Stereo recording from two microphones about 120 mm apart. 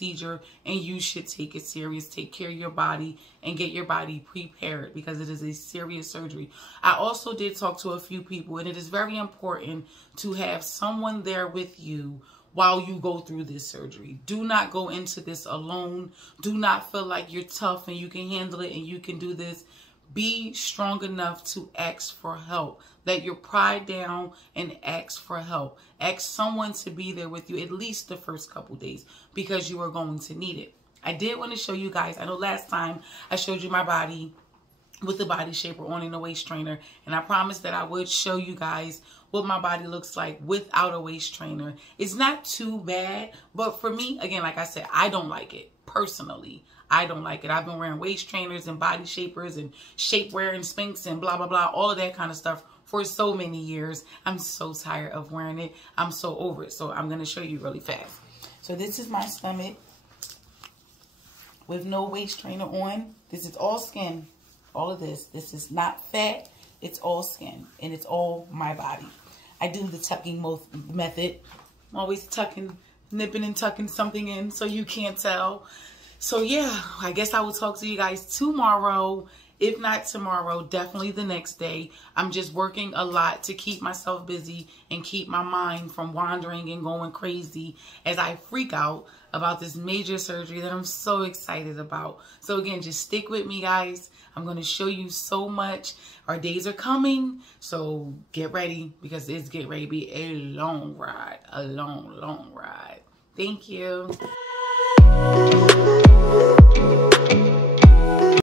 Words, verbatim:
procedure, and you should take it serious. Take care of your body and get your body prepared because it is a serious surgery. I also did talk to a few people, and it is very important to have someone there with you while you go through this surgery. Do not go into this alone. Do not feel like you're tough and you can handle it and you can do this. Be strong enough to ask for help. Let your pride down and ask for help. Ask someone to be there with you at least the first couple days because you are going to need it. I did want to show you guys, I know last time I showed you my body with the body shaper on and a waist trainer, and I promised that I would show you guys what my body looks like without a waist trainer. It's not too bad, but for me, again, like I said, I don't like it personally. I don't like it. I've been wearing waist trainers and body shapers and shapewear and Spanx and blah, blah, blah, all of that kind of stuff for so many years. I'm so tired of wearing it. I'm so over it. So I'm going to show you really fast. So this is my stomach with no waist trainer on. This is all skin. All of this. This is not fat. It's all skin. And it's all my body. I do the tucking method. I'm always tucking, nipping and tucking something in so you can't tell. So yeah, I guess I will talk to you guys tomorrow. If not tomorrow, definitely the next day. I'm just working a lot to keep myself busy and keep my mind from wandering and going crazy as I freak out about this major surgery that I'm so excited about. So again, just stick with me, guys. I'm going to show you so much. Our days are coming, so get ready because it's getting ready to be a long ride, a long, long ride. Thank you.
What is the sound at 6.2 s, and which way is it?
Speech, 50° left (ahead or behind).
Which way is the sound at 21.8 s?
5° right (ahead or behind).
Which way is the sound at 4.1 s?
50° left (ahead or behind).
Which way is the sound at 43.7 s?
Centre (ahead or behind).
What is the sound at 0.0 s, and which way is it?
Speech, 5° right (ahead or behind).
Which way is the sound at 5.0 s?
5° right (ahead or behind).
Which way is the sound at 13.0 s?
Centre (ahead or behind).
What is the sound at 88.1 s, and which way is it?
Speech, centre (ahead or behind).